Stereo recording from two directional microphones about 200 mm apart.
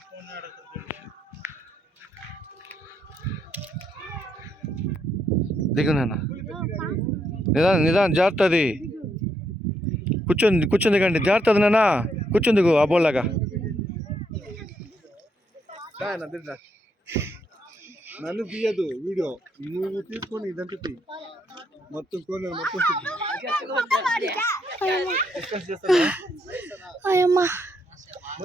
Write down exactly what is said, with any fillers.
దిగునా నిదానం నిదానం జారుతుంది. కూర్చొని కూర్చొని దిగండి, జారుతుంది నాన్న. కూర్చొని దిగు ఆ బోల్లాగా. నన్ను తీయదు వీడియో, నువ్వు తీసుకొని ఇదంతా తీ మొత్తం కోన మొత్తం డిస్కస్ చేస్తా.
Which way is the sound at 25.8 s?
5° right (ahead or behind).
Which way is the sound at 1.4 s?
15° right (ahead or behind).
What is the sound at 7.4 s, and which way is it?
A man's voice, centre (ahead or behind).